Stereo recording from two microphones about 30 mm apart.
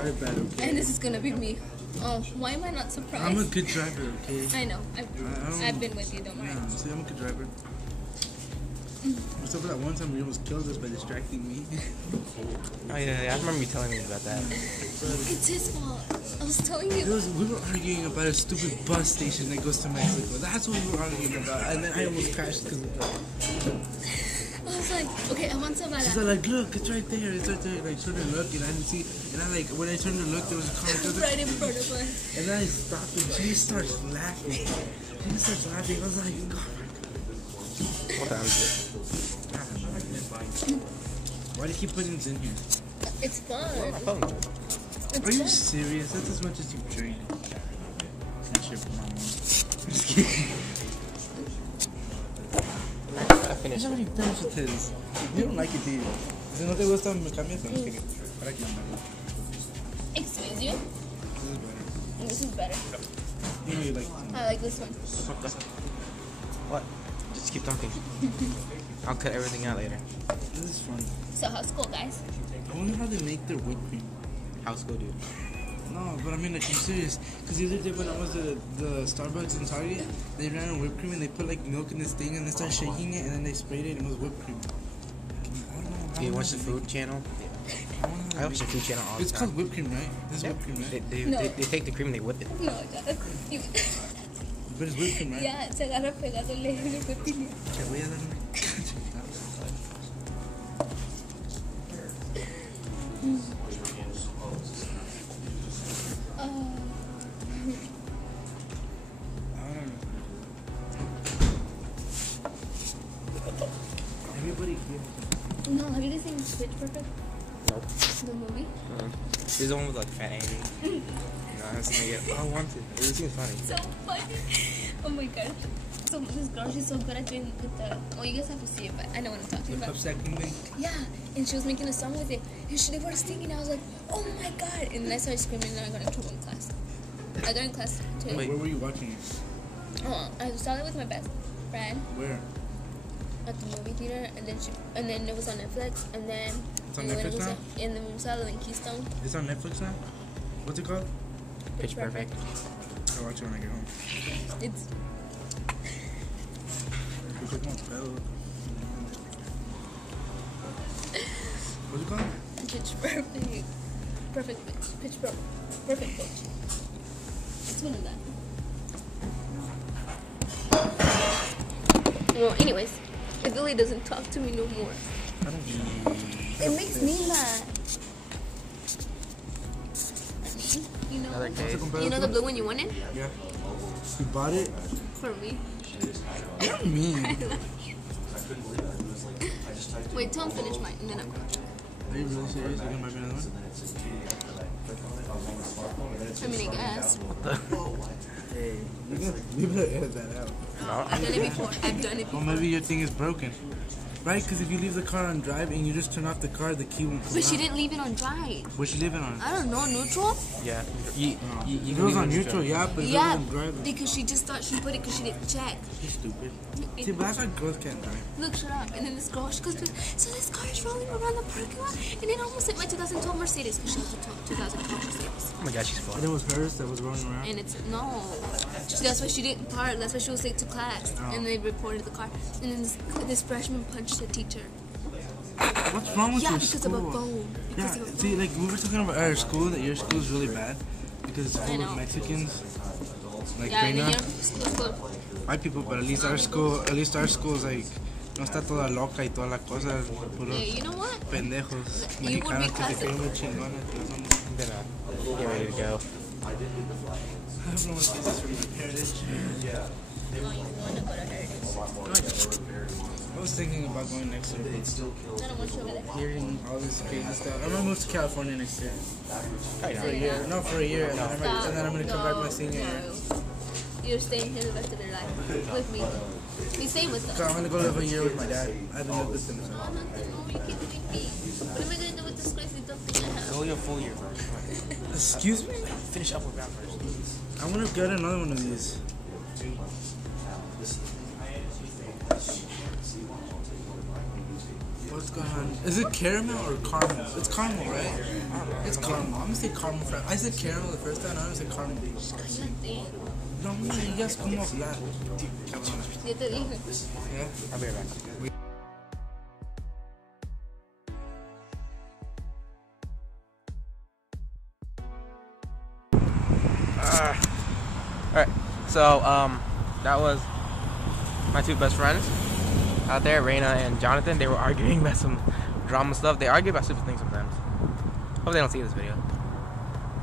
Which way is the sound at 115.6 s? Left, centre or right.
Right.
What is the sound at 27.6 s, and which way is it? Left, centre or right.
Speech, right.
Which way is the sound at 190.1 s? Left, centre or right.
Centre.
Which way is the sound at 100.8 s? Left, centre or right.
Centre.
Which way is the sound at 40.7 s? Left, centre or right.
Centre.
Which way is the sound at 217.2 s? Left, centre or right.
Right.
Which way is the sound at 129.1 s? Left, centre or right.
Centre.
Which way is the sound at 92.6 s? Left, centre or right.
Centre.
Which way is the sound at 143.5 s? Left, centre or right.
Centre.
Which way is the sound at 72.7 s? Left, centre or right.
Right.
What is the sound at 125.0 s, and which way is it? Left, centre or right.
Speech, right.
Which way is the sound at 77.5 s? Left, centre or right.
Right.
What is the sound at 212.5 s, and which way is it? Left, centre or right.
Speech, right.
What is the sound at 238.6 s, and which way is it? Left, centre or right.
Speech, centre.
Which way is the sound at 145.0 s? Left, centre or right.
Centre.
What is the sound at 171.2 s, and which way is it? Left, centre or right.
Shatter, centre.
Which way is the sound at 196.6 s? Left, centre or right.
Left.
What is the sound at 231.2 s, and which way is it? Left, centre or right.
A woman's voice, left.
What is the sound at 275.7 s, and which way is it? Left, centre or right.
Speech, left.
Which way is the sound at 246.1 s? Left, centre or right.
Right.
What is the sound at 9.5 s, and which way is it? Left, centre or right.
Speech, centre.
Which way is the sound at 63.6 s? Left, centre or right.
Centre.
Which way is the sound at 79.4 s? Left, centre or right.
Centre.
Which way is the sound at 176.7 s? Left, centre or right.
Centre.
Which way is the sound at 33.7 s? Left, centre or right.
Right.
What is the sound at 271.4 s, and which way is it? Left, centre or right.
Speech, centre.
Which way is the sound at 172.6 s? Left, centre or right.
Left.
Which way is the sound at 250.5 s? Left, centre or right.
Left.